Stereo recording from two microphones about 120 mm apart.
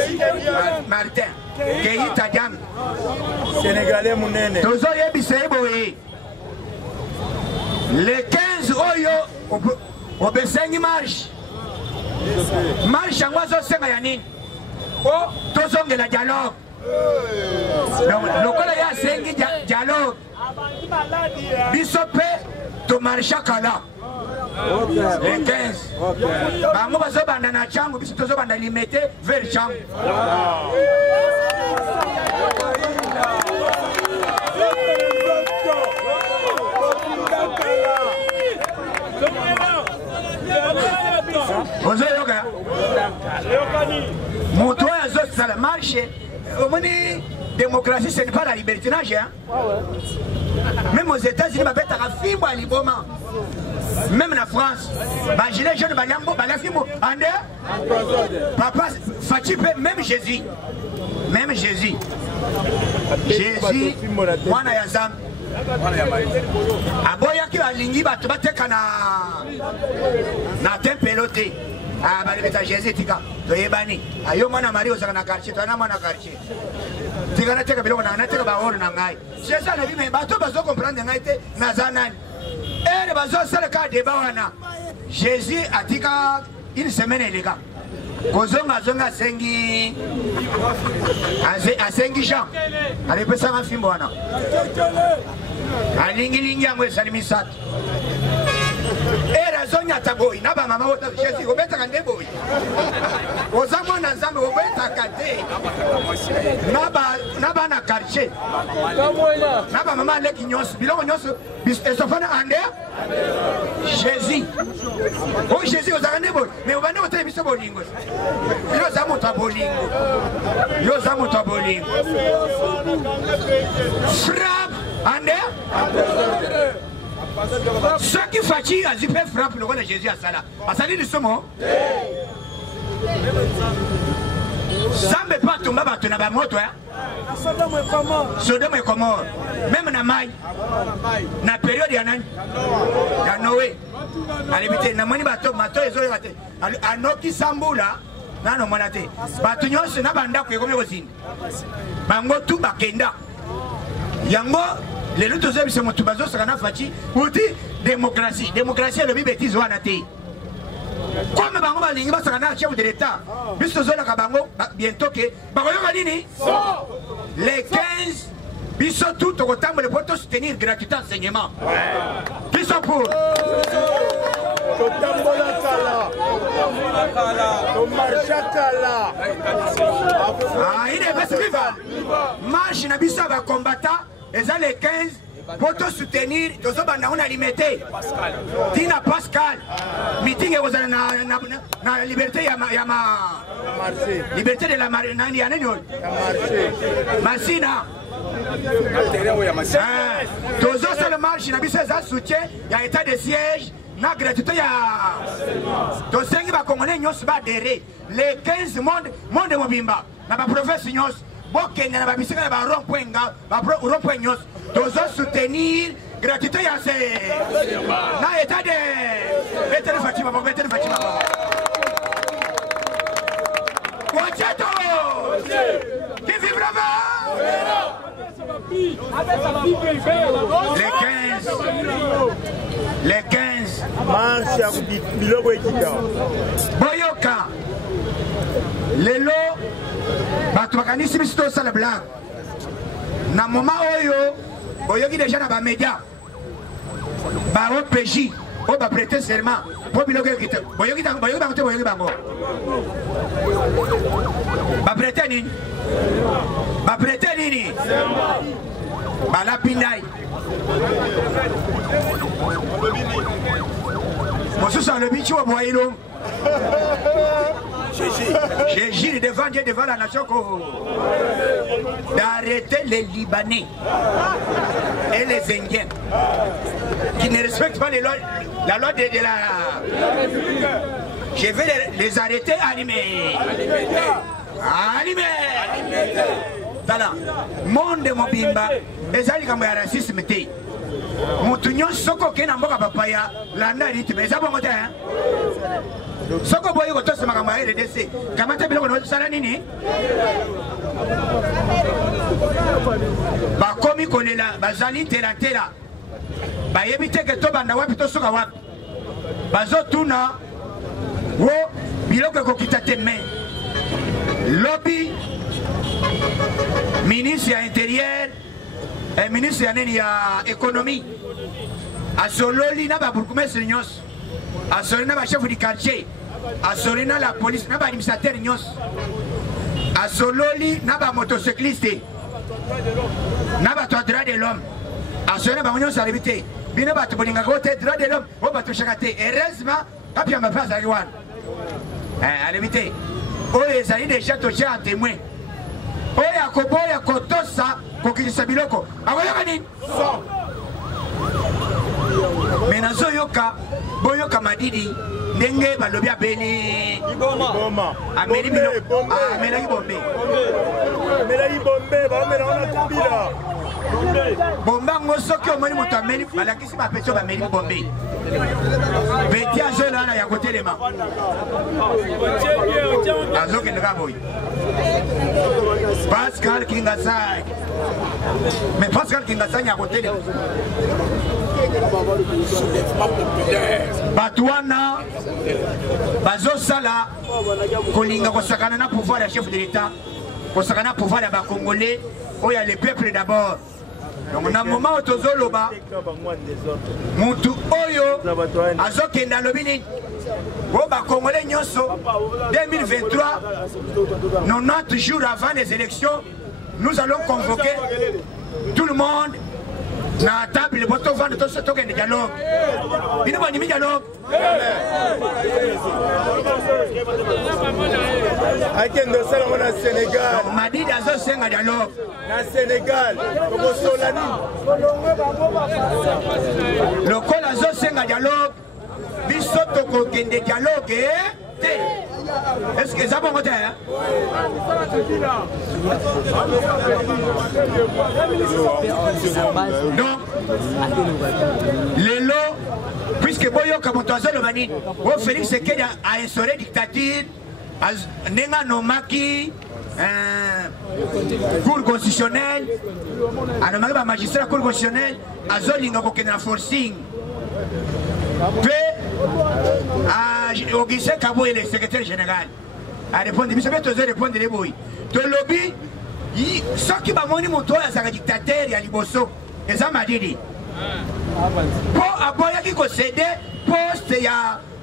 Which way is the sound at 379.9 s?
45° left (ahead or behind).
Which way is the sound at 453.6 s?
45° left (ahead or behind).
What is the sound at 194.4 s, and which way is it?
A man's voice, 40° left (ahead or behind).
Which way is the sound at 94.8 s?
20° left (ahead or behind).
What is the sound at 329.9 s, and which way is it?
A man's voice, 35° left (ahead or behind).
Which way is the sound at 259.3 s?
40° left (ahead or behind).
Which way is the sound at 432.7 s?
35° left (ahead or behind).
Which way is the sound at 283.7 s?
15° left (ahead or behind).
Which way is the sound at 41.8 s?
40° left (ahead or behind).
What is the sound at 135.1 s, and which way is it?
A man's voice, 40° left (ahead or behind).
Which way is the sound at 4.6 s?
45° left (ahead or behind).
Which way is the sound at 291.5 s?
40° left (ahead or behind).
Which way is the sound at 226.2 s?
45° left (ahead or behind).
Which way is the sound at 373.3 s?
40° left (ahead or behind).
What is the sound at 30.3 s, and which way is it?
Speech, 20° right (ahead or behind).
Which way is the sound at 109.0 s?
35° right (ahead or behind).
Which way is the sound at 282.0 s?
40° left (ahead or behind).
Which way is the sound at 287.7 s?
35° left (ahead or behind).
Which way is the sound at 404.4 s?
40° left (ahead or behind).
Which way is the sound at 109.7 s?
45° left (ahead or behind).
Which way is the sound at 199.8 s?
45° left (ahead or behind).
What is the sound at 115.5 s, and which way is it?
A man's voice, 45° left (ahead or behind).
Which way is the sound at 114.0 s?
45° left (ahead or behind).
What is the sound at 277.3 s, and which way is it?
A man's voice, 45° left (ahead or behind).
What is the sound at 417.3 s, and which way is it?
Speech, 10° left (ahead or behind).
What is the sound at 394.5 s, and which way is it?
A man's voice, 40° left (ahead or behind).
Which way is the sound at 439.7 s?
40° left (ahead or behind).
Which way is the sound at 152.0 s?
40° left (ahead or behind).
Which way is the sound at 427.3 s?
45° left (ahead or behind).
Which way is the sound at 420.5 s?
40° left (ahead or behind).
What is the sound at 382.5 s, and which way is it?
Speech, 10° left (ahead or behind).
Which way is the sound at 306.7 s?
40° left (ahead or behind).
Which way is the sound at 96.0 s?
40° left (ahead or behind).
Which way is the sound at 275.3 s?
45° left (ahead or behind).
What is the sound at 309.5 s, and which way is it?
A man's voice, 40° left (ahead or behind).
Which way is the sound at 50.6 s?
40° left (ahead or behind).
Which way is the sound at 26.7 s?
45° left (ahead or behind).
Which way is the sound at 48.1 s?
50° left (ahead or behind).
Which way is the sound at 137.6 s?
20° left (ahead or behind).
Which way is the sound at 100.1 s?
40° left (ahead or behind).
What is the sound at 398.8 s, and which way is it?
A man's voice, 40° left (ahead or behind).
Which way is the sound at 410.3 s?
45° left (ahead or behind).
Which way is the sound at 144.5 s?
40° left (ahead or behind).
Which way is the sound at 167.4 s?
40° left (ahead or behind).